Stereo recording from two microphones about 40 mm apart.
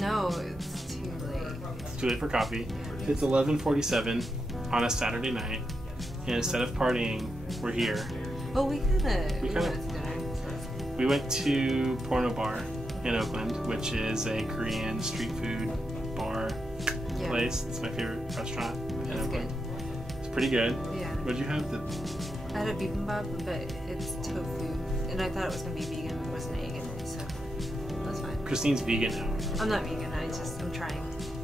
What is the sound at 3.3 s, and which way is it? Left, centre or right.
Speech, right.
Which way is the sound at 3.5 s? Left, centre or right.
Centre.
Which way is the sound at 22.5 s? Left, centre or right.
Centre.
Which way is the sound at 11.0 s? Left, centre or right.
Centre.